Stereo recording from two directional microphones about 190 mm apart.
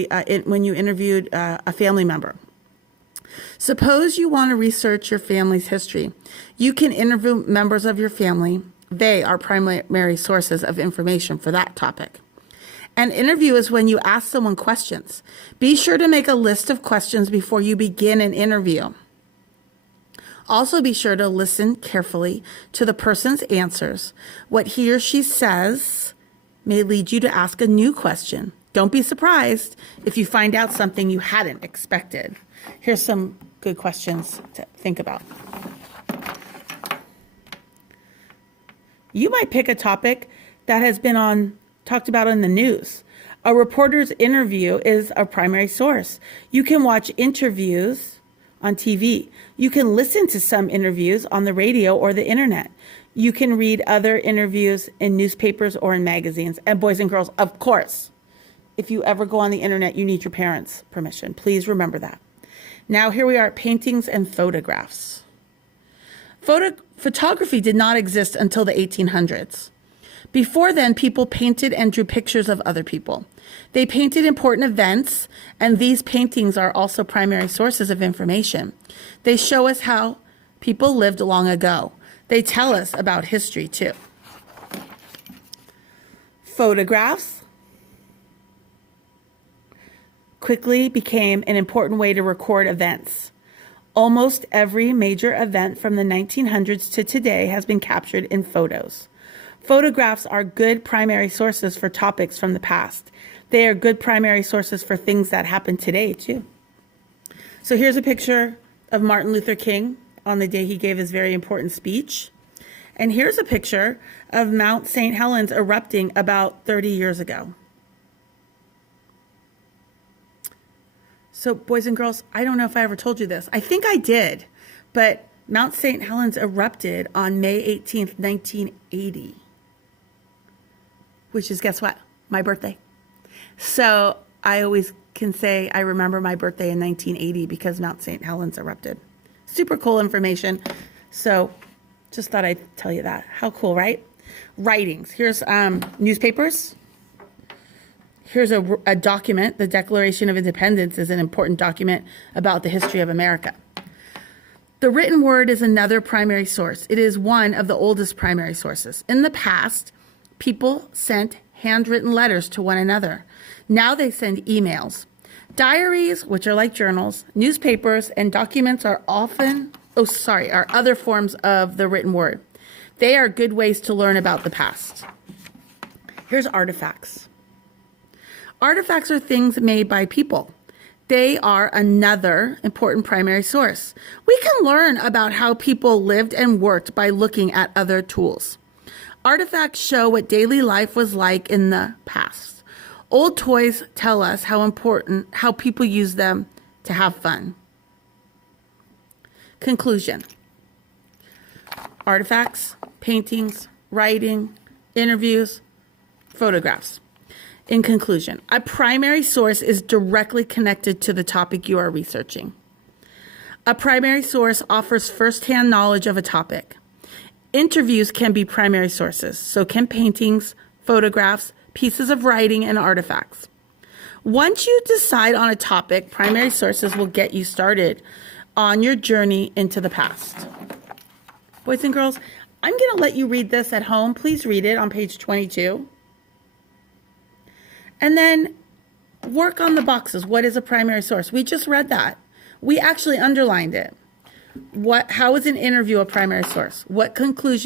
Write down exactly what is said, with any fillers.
uh, it, when you interviewed uh, a family member. Suppose you want to research your family's history. You can interview members of your family. They are primary sources of information for that topic. An interview is when you ask someone questions. Be sure to make a list of questions before you begin an interview. Also be sure to listen carefully to the person's answers. What he or she says may lead you to ask a new question. Don't be surprised if you find out something you hadn't expected. Here's some good questions to think about. You might pick a topic that has been on talked about in the news. A reporter's interview is a primary source. You can watch interviews on T V. You can listen to some interviews on the radio or the internet. You can read other interviews in newspapers or in magazines. And boys and girls, of course, if you ever go on the internet, you need your parents' permission. Please remember that. Now here we are at paintings and photographs. Photo- photography did not exist until the eighteen hundreds. Before then, people painted and drew pictures of other people. They painted important events, and these paintings are also primary sources of information. They show us how people lived long ago. They tell us about history, too. Photographs quickly became an important way to record events. Almost every major event from the nineteen hundreds to today has been captured in photos. Photographs are good primary sources for topics from the past. They are good primary sources for things that happen today, too. So here's a picture of Martin Luther King on the day he gave his very important speech. And here's a picture of Mount Saint Helens erupting about thirty years ago. So boys and girls, I don't know if I ever told you this. I think I did, but Mount Saint Helens erupted on May eighteenth, nineteen eighty. Which is, guess what? My birthday. So I always can say I remember my birthday in nineteen eighty because Mount Saint Helens erupted. Super cool information. So just thought I'd tell you that. How cool, right? Writings. Here's um, newspapers. Here's a, a document. The Declaration of Independence is an important document about the history of America. The written word is another primary source. It is one of the oldest primary sources. In the past, people sent handwritten letters to one another. Now they send emails. Diaries, which are like journals, newspapers, and documents are often, oh, sorry, are other forms of the written word. They are good ways to learn about the past. Here's artifacts. Artifacts are things made by people. They are another important primary source. We can learn about how people lived and worked by looking at other tools. Artifacts show what daily life was like in the past. Old toys tell us how important, how people use them to have fun. Conclusion. Artifacts, paintings, writing, interviews, photographs. In conclusion, a primary source is directly connected to the topic you are researching. A primary source offers firsthand knowledge of a topic. Interviews can be primary sources, so can paintings, photographs, pieces of writing, and artifacts. Once you decide on a topic, primary sources will get you started on your journey into the past. Boys and girls, I'm going to let you read this at home. Please read it on page twenty-two. And then work on the boxes. What is a primary source? We just read that. We actually underlined it. What? How is an interview a primary source? What conclusion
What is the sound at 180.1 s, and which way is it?
A woman's voice, 45° right (ahead or behind).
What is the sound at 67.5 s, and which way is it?
Speech, 35° right (ahead or behind).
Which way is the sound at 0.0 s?
35° right (ahead or behind).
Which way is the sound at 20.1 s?
40° right (ahead or behind).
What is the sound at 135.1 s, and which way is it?
A woman's voice, 40° right (ahead or behind).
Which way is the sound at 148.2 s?
45° right (ahead or behind).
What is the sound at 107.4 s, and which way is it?
Speech, 35° right (ahead or behind).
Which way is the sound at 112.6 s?
40° right (ahead or behind).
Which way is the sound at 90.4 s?
25° right (ahead or behind).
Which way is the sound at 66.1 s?
40° right (ahead or behind).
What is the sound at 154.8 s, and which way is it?
Speech, 45° right (ahead or behind).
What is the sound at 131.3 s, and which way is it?
Speech, 40° right (ahead or behind).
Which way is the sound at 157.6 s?
45° right (ahead or behind).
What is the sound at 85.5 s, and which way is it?
Keys jangling, 35° right (ahead or behind).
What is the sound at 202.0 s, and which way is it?
Speech, 40° right (ahead or behind).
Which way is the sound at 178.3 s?
45° right (ahead or behind).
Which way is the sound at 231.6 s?
45° right (ahead or behind).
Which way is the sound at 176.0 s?
35° right (ahead or behind).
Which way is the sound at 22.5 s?
40° right (ahead or behind).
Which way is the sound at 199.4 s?
45° right (ahead or behind).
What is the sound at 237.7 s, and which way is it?
Speech, 40° right (ahead or behind).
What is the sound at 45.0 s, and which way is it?
A woman's voice, 30° right (ahead or behind).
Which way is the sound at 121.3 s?
40° right (ahead or behind).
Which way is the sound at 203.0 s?
40° right (ahead or behind).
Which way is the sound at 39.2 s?
25° right (ahead or behind).